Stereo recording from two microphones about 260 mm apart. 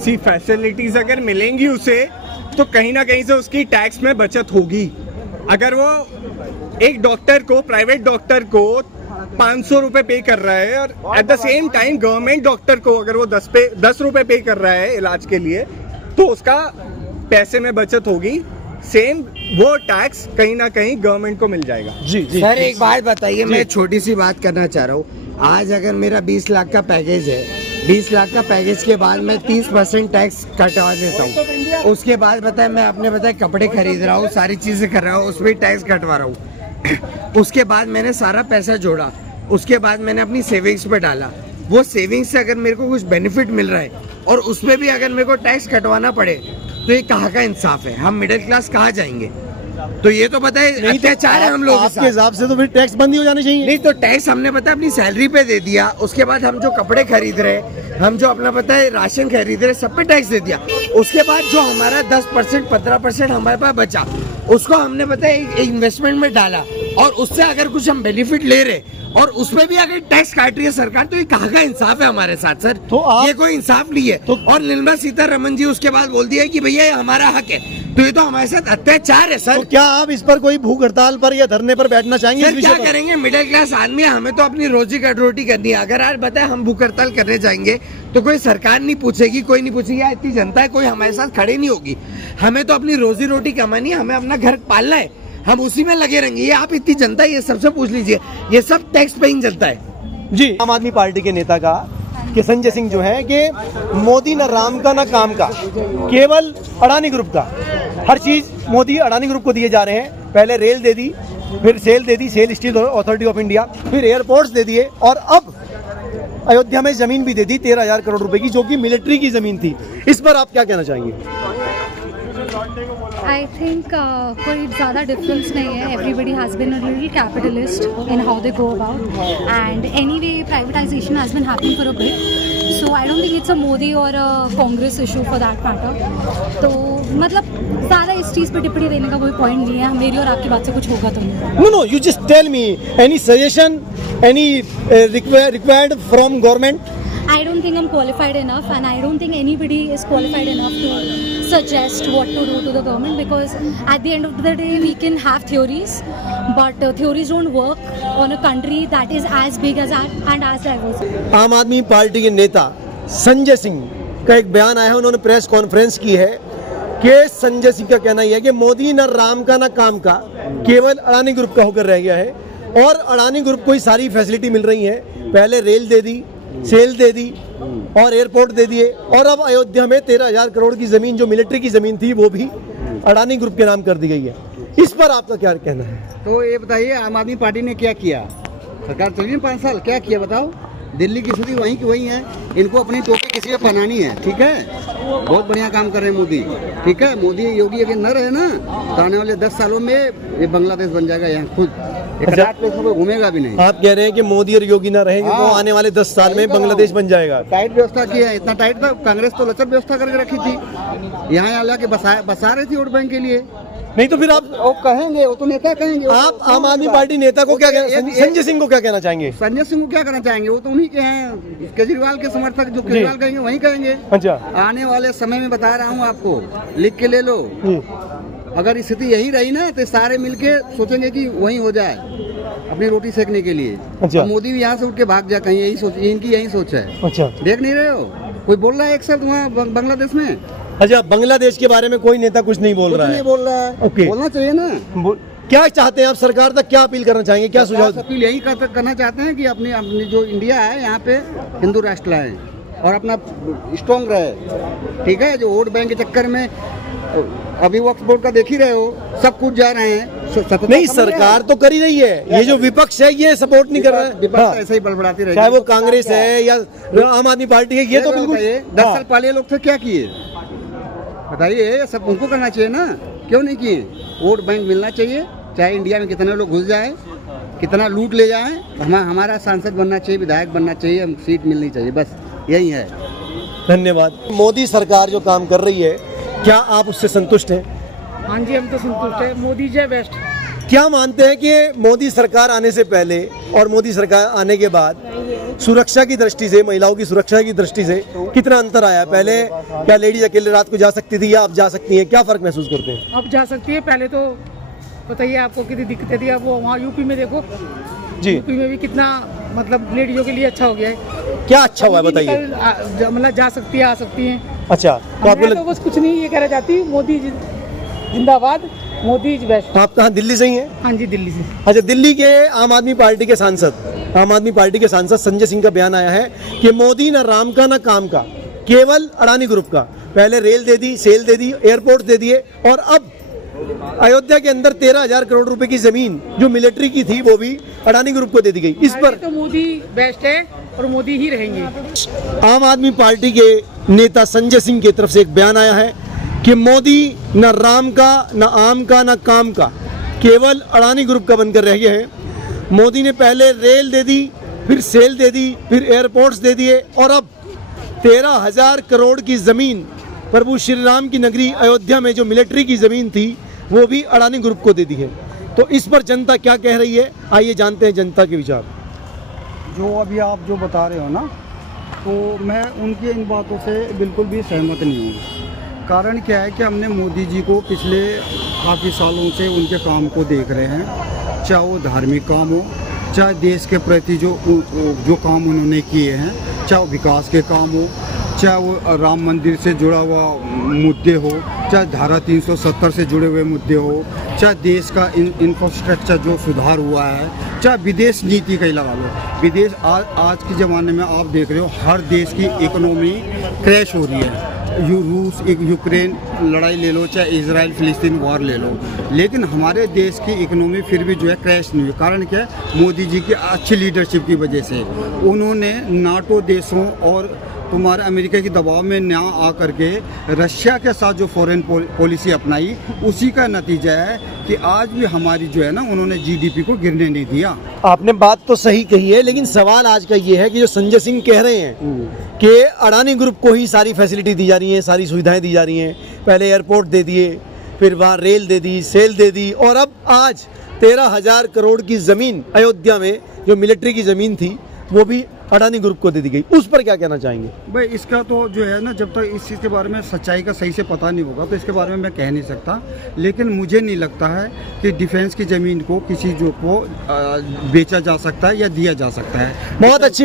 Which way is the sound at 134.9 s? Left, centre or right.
Right.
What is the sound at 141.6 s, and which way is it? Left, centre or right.
Speech, right.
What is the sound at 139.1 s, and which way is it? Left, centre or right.
A woman's voice, right.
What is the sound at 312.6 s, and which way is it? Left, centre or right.
Speech, right.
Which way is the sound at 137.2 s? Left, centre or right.
Right.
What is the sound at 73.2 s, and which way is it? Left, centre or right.
Speech, right.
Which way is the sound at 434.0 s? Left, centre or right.
Right.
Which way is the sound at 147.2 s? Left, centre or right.
Right.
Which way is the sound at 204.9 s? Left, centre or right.
Right.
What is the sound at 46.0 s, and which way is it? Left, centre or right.
Speech, right.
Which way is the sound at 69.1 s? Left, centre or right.
Right.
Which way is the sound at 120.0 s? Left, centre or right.
Right.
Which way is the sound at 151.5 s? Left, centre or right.
Right.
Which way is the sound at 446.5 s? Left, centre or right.
Right.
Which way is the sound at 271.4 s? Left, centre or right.
Right.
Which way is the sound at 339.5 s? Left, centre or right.
Right.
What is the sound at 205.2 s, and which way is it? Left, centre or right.
Speech, centre.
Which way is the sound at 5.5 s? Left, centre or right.
Right.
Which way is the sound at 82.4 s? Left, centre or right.
Right.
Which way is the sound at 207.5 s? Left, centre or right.
Centre.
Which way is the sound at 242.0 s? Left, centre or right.
Right.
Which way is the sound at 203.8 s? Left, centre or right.
Right.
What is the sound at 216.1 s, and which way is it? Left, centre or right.
A man's voice, right.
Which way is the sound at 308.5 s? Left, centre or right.
Right.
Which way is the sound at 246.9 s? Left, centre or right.
Right.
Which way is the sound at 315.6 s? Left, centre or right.
Centre.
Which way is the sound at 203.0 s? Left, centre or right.
Right.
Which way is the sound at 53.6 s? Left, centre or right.
Right.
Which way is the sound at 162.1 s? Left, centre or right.
Right.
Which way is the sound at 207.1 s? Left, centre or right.
Right.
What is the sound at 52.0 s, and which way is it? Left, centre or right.
Speech, right.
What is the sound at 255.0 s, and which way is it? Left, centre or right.
A man's voice, right.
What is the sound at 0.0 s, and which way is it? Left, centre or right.
Speech, right.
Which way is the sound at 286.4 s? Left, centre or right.
Right.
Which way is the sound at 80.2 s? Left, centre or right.
Right.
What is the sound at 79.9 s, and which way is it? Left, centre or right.
A man's voice, right.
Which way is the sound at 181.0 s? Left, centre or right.
Right.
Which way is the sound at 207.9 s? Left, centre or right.
Right.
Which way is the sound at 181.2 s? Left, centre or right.
Right.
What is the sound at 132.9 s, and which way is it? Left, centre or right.
Speech, right.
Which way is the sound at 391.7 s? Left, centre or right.
Right.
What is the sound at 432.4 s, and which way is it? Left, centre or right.
A man's voice, right.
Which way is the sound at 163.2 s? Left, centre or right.
Right.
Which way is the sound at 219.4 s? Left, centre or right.
Right.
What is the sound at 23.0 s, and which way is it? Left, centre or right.
Speech, right.